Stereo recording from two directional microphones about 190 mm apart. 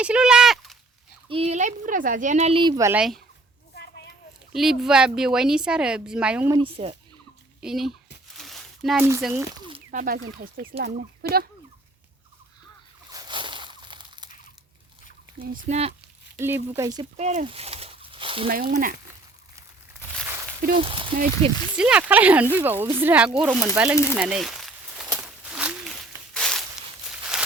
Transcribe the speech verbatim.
एसेल'ला इलाय बुरजा जाजायाना लिबुआलाय लिबुआ बेवाइनिसो आरो बिमायं मोननिसो इनि नानिजों बाबाजों थाइसे थाइसे लानो फैद' नोंसिना लेबु गायजोब्बाय आरो बिमायं मोना फैद' नै खेबसे लाखालायनानै फैबावो बिसोरहा गरम मोनबा लोंनो होननानै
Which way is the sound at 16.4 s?
10° right (ahead or behind).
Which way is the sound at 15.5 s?
35° right (ahead or behind).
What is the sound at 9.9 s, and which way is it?
Speech, 45° right (ahead or behind).